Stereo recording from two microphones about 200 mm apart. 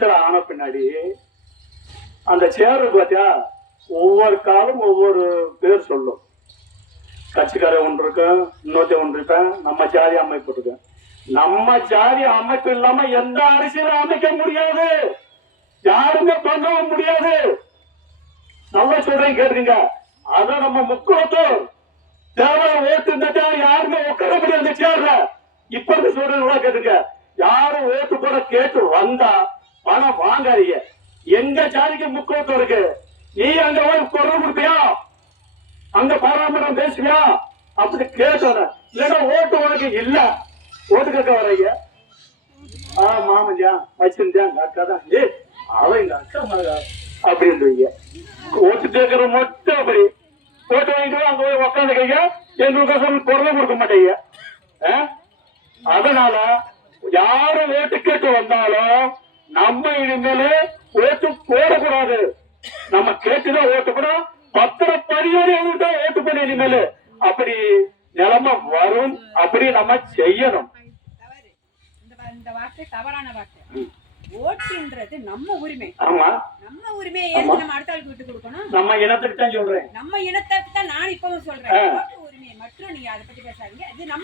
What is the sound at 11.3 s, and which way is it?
A man's voice, 45° right (ahead or behind).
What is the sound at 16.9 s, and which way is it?
A man's voice, 45° right (ahead or behind).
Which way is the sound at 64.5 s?
55° right (ahead or behind).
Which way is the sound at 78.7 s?
50° right (ahead or behind).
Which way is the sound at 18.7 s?
45° right (ahead or behind).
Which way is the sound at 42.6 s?
30° right (ahead or behind).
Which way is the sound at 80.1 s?
65° right (ahead or behind).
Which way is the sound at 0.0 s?
45° right (ahead or behind).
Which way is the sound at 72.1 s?
60° right (ahead or behind).